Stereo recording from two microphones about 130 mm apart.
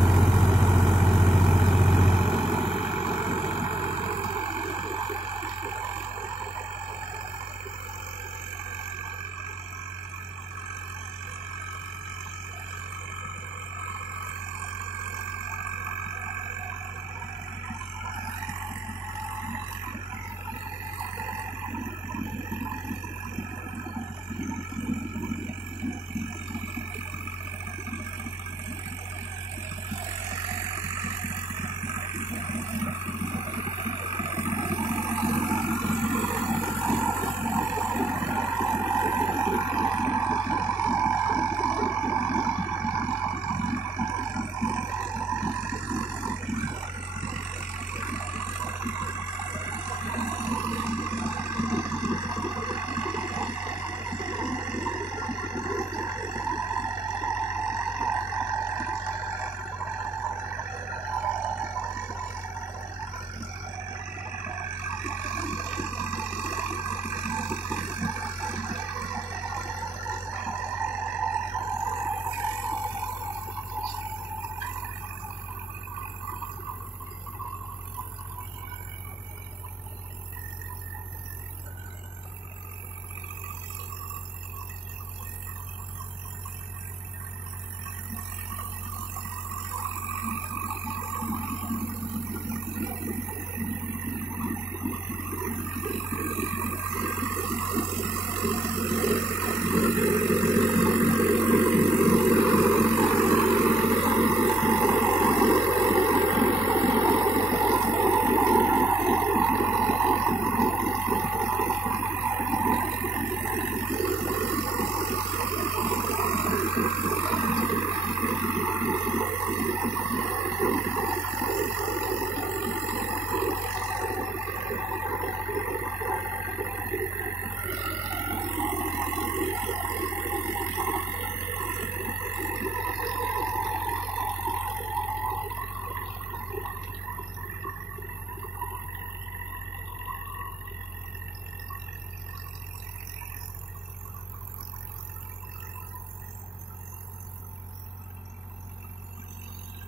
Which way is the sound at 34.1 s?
20° right (ahead or behind).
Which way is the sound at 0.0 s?
5° right (ahead or behind).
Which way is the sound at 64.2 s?
15° right (ahead or behind).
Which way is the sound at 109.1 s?
Centre (ahead or behind).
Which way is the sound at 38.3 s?
5° right (ahead or behind).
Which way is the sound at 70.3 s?
10° right (ahead or behind).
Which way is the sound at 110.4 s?
Centre (ahead or behind).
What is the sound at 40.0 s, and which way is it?
Vehicle, 15° right (ahead or behind).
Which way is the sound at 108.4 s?
5° right (ahead or behind).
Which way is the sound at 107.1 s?
30° right (ahead or behind).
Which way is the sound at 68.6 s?
20° right (ahead or behind).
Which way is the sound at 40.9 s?
15° right (ahead or behind).